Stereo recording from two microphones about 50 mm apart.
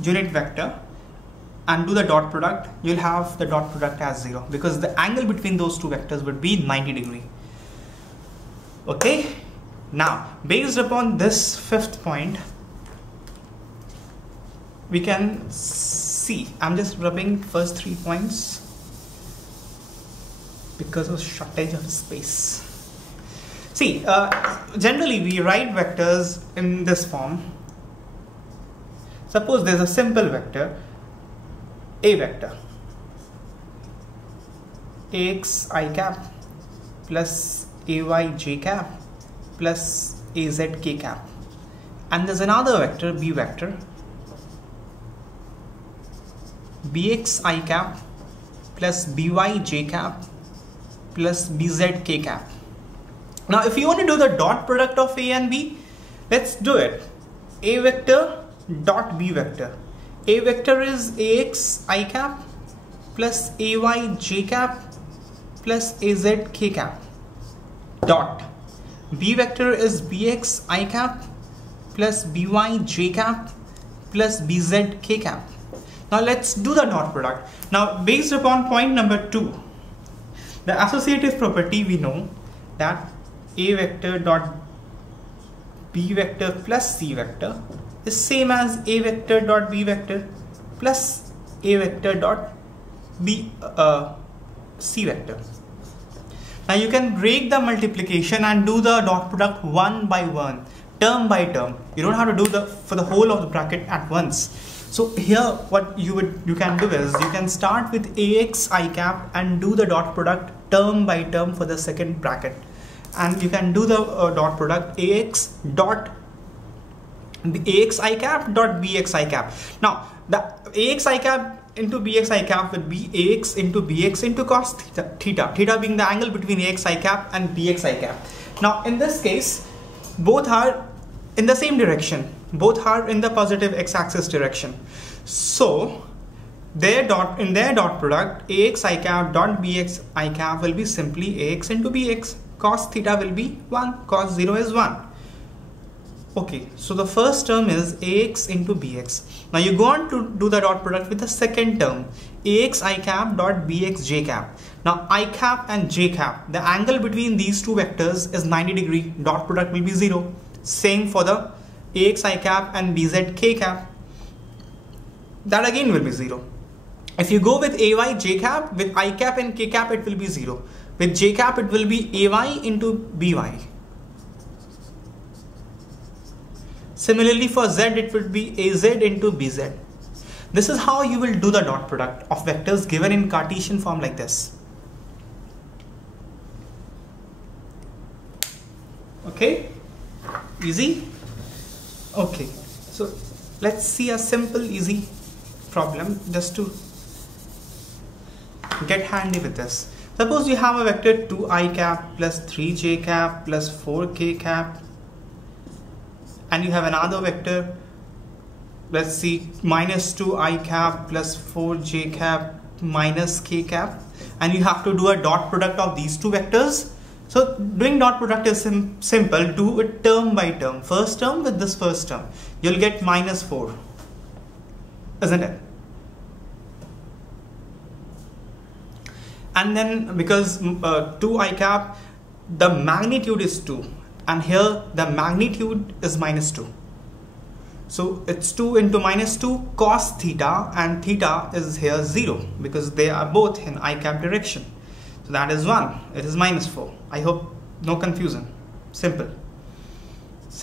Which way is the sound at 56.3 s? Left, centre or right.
Centre.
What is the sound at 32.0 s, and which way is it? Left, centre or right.
A woman's voice, right.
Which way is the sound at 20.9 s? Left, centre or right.
Centre.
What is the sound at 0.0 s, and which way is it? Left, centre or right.
Speech, centre.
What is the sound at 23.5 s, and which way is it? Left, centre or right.
A woman's voice, centre.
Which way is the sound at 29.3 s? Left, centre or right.
Right.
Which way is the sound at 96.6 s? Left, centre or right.
Centre.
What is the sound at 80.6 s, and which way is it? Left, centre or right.
Speech, centre.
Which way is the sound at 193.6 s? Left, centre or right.
Centre.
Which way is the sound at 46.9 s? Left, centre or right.
Centre.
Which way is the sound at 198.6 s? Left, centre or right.
Centre.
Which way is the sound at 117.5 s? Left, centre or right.
Centre.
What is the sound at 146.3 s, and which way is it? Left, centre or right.
Speech, centre.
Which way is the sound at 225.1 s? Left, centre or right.
Centre.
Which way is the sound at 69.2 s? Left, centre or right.
Centre.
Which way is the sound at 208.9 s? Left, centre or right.
Centre.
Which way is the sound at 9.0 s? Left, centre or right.
Centre.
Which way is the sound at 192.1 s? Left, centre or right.
Centre.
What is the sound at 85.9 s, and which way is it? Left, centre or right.
A woman's voice, centre.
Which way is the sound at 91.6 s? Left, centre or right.
Centre.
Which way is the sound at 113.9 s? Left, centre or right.
Centre.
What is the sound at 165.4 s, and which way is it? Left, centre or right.
Speech, centre.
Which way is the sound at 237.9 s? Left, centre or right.
Centre.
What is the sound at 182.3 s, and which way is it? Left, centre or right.
Speech, centre.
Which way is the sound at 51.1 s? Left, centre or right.
Centre.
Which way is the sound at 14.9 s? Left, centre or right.
Centre.